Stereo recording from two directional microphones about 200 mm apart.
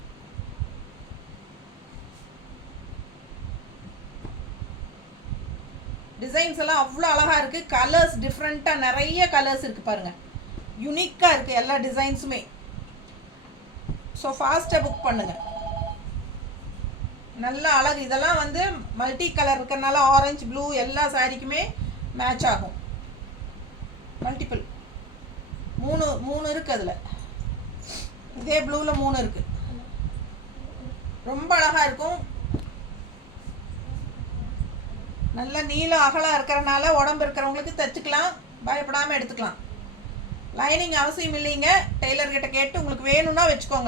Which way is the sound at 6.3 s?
20° right (ahead or behind).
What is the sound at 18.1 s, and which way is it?
A woman's voice, 20° right (ahead or behind).